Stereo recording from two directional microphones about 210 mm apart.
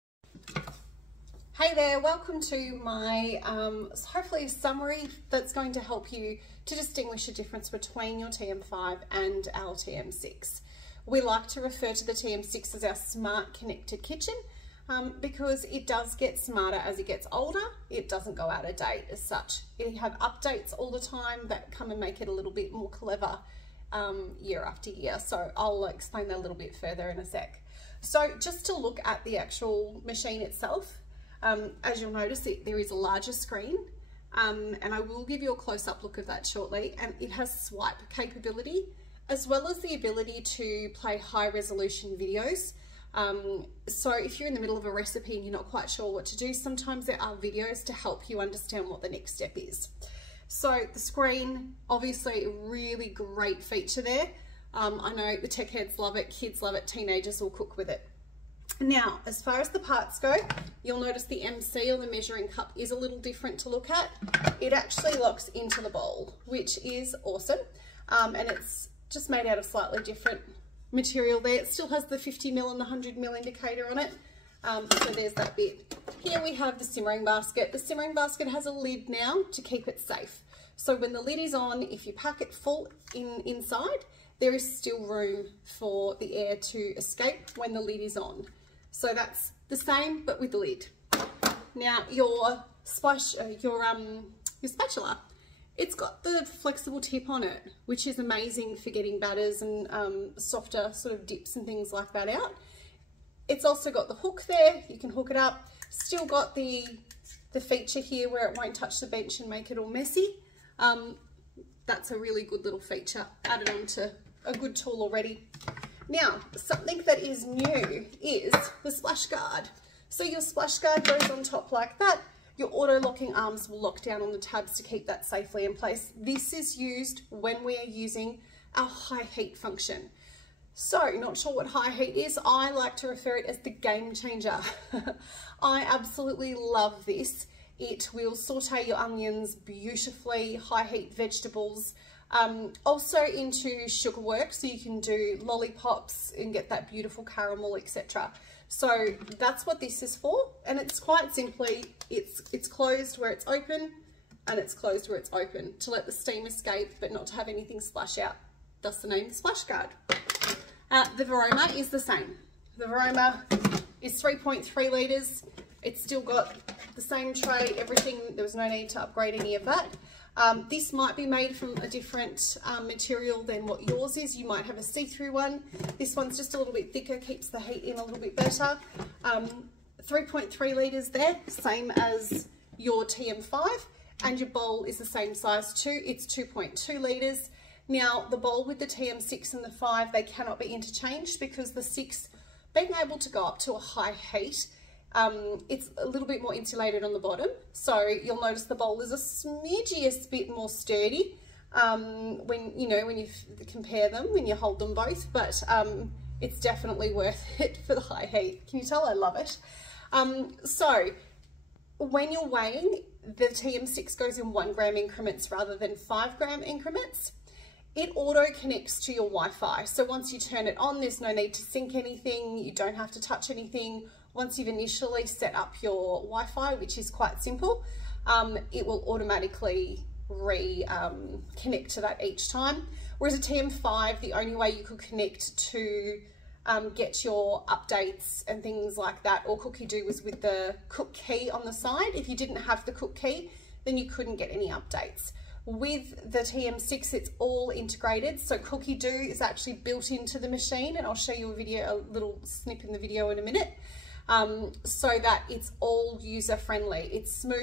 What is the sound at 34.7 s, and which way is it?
Speech, 15° left (ahead or behind).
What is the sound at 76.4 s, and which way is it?
A woman's voice, 25° left (ahead or behind).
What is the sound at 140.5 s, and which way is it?
A woman's voice, 20° left (ahead or behind).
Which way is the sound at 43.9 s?
20° left (ahead or behind).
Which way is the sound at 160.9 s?
20° left (ahead or behind).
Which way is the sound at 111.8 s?
15° left (ahead or behind).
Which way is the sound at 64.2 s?
Centre (ahead or behind).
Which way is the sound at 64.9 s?
20° left (ahead or behind).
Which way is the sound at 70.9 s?
20° left (ahead or behind).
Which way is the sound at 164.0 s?
20° left (ahead or behind).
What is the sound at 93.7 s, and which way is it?
A woman's voice, 20° left (ahead or behind).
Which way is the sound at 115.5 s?
5° right (ahead or behind).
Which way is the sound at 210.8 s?
20° left (ahead or behind).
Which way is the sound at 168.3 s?
20° left (ahead or behind).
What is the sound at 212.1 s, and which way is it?
A woman's voice, 20° left (ahead or behind).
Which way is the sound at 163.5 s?
Centre (ahead or behind).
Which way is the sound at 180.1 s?
20° left (ahead or behind).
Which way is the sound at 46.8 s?
20° left (ahead or behind).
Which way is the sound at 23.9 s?
20° left (ahead or behind).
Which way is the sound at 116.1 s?
20° left (ahead or behind).